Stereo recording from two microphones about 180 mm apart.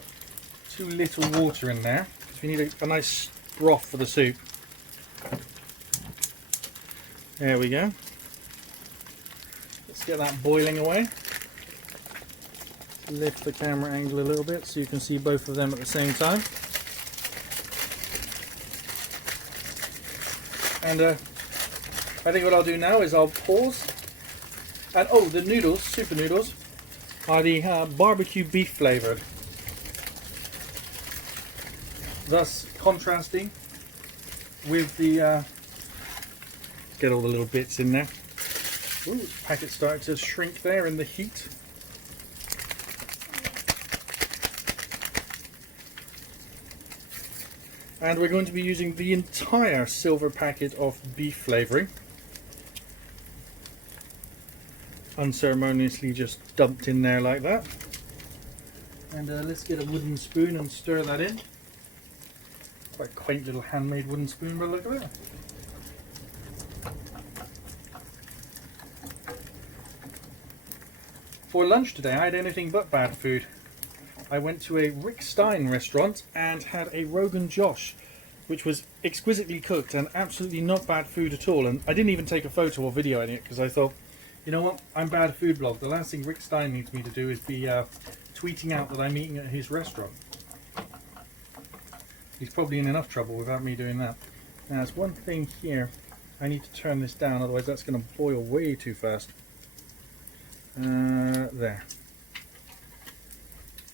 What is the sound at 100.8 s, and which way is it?
Speech, 75° right (ahead or behind).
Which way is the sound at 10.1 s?
55° right (ahead or behind).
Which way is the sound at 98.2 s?
65° right (ahead or behind).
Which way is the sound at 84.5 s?
65° right (ahead or behind).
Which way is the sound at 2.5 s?
55° right (ahead or behind).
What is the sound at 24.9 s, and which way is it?
Speech, 70° right (ahead or behind).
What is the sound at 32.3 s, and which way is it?
Speech, 75° right (ahead or behind).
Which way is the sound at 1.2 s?
70° right (ahead or behind).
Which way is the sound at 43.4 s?
70° right (ahead or behind).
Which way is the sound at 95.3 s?
85° right.